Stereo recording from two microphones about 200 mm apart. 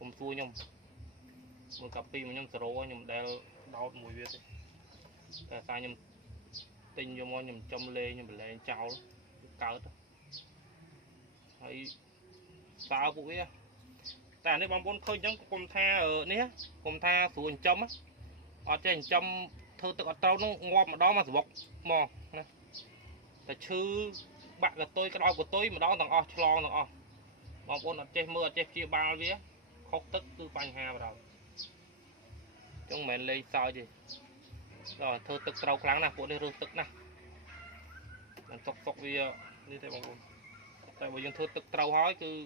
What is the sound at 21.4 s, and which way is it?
Speech, 45° right (ahead or behind).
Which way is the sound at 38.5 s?
45° right (ahead or behind).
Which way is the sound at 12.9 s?
45° right (ahead or behind).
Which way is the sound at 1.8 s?
40° right (ahead or behind).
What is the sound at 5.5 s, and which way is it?
Speech, 40° right (ahead or behind).